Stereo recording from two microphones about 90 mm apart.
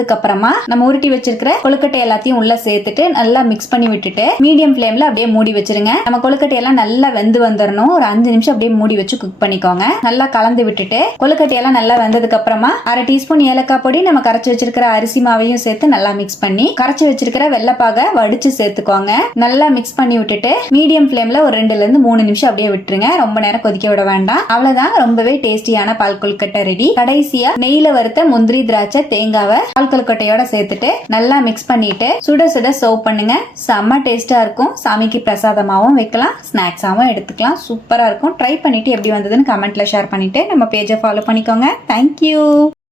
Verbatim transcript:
அதுக்கப்புறமா நம்ம உருட்டி வச்சிருக்கிற கொழுக்கட்டை எல்லாத்தையும் உள்ள சேர்த்துட்டு நல்லா மிக்ஸ் பண்ணி விட்டுட்டு மீடியம் ஃபிளேம்ல அப்படியே மூடி வச்சிருங்க. நம்ம கொழுக்கட்டை எல்லாம் நல்லா வெந்து வந்துடணும். ஒரு அஞ்சு நிமிஷம் அப்படியே மூடி வச்சு குக் பண்ணிக்கோங்க. நல்லா கலந்து விட்டுட்டு கொழுக்கட்டை எல்லாம் நல்லா வெந்ததுக்கு அப்புறமா அரை டீஸ்பூன் ஏலக்காய் பொடி, நம்ம கரைச்சு வச்சிருக்கிற அரிசி மாவையும் சேர்த்து நல்லா மிக்ஸ் பண்ணி கரைச்சு வச்சிருக்கிற வெள்ளப்பாக வடிச்சு சேர்த்துக்கோங்க. நல்லா மிக்ஸ் பண்ணி விட்டுட்டு மீடியம் ஃபிளேம்ல ஒரு ரெண்டுல இருந்து மூணு நிமிஷம் அப்படியே விட்டுருங்க. ரொம்ப நேரம் கொதிக்க விட வேண்டாம். அவ்வளவுதான், ரொம்பவே டேஸ்டியான பால் கொழுக்கட்டை ரெடி. கடைசியா நெய்ல வறுத்த முந்திரி, திராட்சை, தேங்காவை பால் கொழுக்கட்டையோட சேர்த்துட்டு நல்லா மிக்ஸ் பண்ணிட்டு சுட சுட சர்வ் பண்ணுங்க. செம்ம டேஸ்டா இருக்கும். சாமிக்கு பிரசாதமாவும் வைக்கலாம், ஸ்நாக்ஸாவும் எடுத்துக்கலாம். சூப்பரா இருக்கும். ட்ரை பண்ணிட்டு எப்படி வந்ததுன்னு கமெண்ட்ல ஷேர் பண்ணிட்டு நம்ம பேஜை ஃபாலோ பண்ணிக்கோங்க. தேங்க்யூ.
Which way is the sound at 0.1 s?
40° left (ahead or behind).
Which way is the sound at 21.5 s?
40° left (ahead or behind).